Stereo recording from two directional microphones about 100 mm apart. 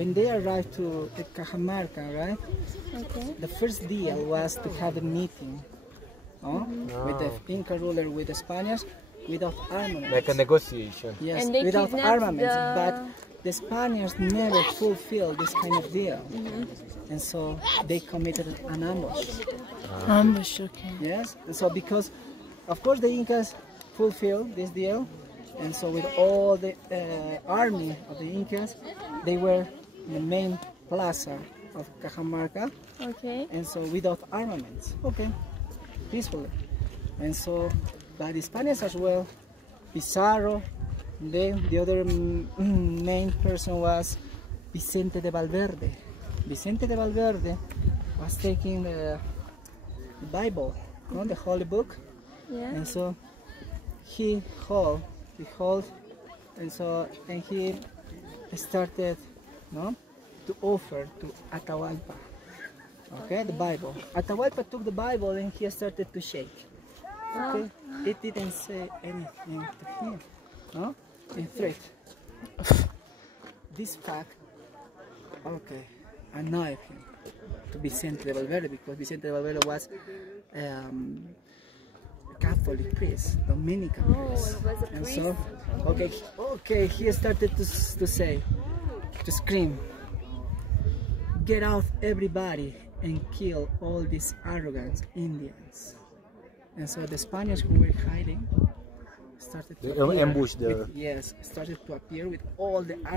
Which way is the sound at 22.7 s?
35° left (ahead or behind).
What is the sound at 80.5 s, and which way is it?
Speech, 30° left (ahead or behind).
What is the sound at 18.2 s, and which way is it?
Speech, 30° left (ahead or behind).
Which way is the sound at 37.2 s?
30° left (ahead or behind).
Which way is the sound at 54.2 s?
50° left (ahead or behind).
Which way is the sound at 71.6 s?
25° left (ahead or behind).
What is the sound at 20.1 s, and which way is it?
Speech, 60° left (ahead or behind).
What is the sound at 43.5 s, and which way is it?
Speech, 30° left (ahead or behind).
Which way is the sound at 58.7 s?
30° left (ahead or behind).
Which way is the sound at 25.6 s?
30° left (ahead or behind).